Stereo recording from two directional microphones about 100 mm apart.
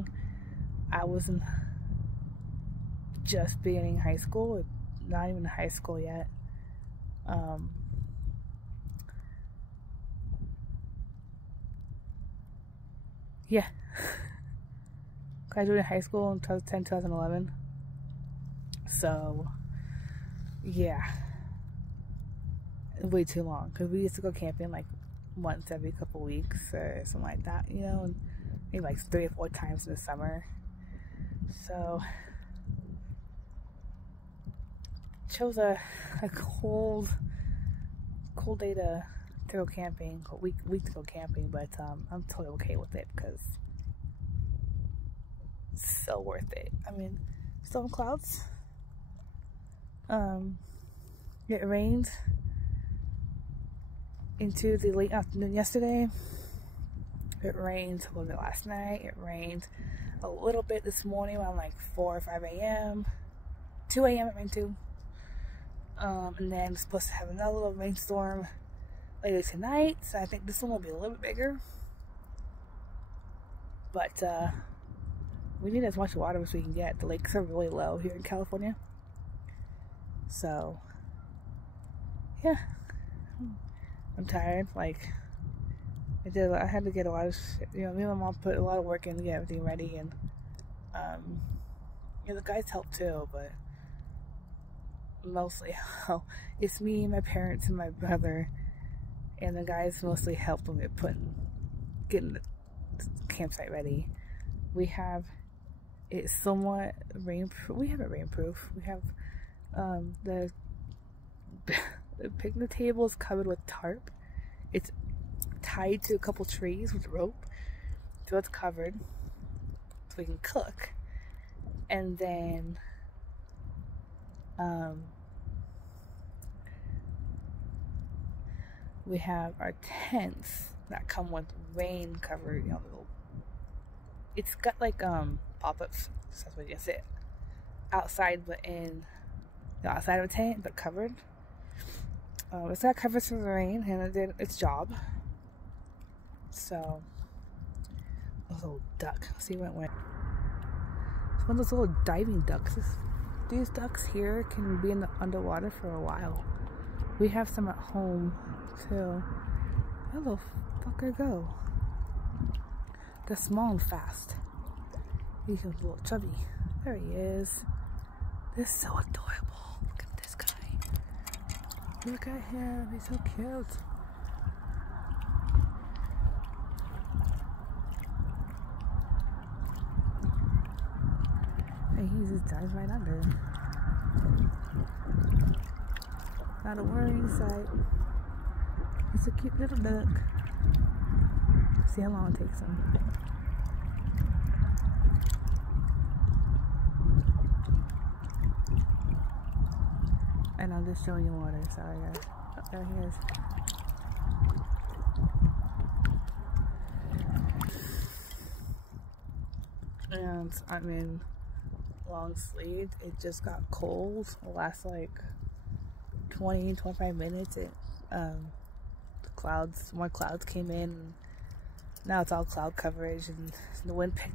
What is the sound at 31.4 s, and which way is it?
Speech, 15° right (ahead or behind).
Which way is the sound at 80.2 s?
25° right (ahead or behind).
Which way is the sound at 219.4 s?
25° right (ahead or behind).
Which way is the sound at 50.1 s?
25° right (ahead or behind).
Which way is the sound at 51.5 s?
25° right (ahead or behind).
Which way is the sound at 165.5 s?
20° right (ahead or behind).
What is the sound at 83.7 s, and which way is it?
Speech, 15° right (ahead or behind).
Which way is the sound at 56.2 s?
35° right (ahead or behind).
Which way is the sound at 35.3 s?
15° right (ahead or behind).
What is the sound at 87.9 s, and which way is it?
A woman's voice, 20° right (ahead or behind).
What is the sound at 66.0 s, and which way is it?
Speech, 15° right (ahead or behind).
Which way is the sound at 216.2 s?
25° right (ahead or behind).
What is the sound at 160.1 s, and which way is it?
Speech, 15° right (ahead or behind).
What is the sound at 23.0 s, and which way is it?
Speech, 10° right (ahead or behind).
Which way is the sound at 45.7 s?
20° right (ahead or behind).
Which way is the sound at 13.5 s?
15° right (ahead or behind).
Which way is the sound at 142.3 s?
5° right (ahead or behind).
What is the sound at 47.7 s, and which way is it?
Speech, 35° left (ahead or behind).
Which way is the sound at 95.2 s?
20° right (ahead or behind).